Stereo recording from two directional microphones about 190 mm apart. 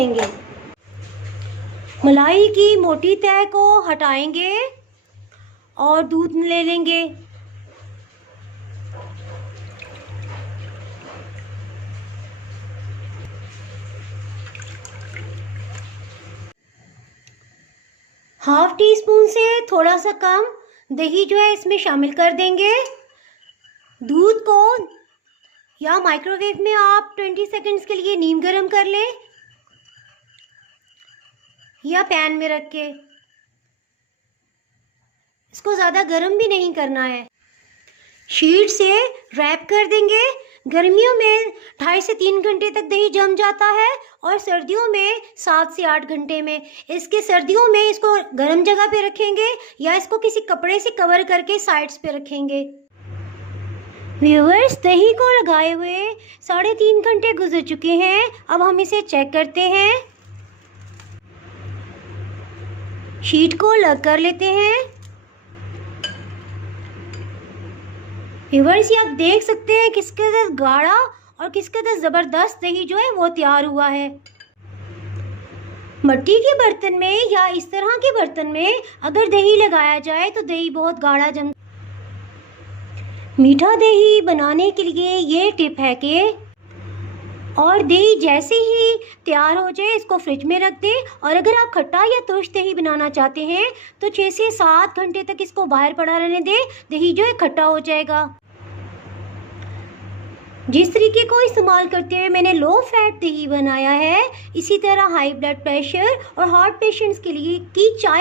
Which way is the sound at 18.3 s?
35° right (ahead or behind).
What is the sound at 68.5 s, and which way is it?
A woman's voice, 40° right (ahead or behind).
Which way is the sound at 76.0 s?
40° right (ahead or behind).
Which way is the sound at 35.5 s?
45° right (ahead or behind).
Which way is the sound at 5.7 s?
40° right (ahead or behind).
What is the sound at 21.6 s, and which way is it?
Speech, 40° right (ahead or behind).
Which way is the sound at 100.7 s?
40° right (ahead or behind).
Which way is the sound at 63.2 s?
40° right (ahead or behind).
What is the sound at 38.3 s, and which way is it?
Speech, 60° right (ahead or behind).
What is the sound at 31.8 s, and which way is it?
A woman's voice, 45° right (ahead or behind).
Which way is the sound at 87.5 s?
40° right (ahead or behind).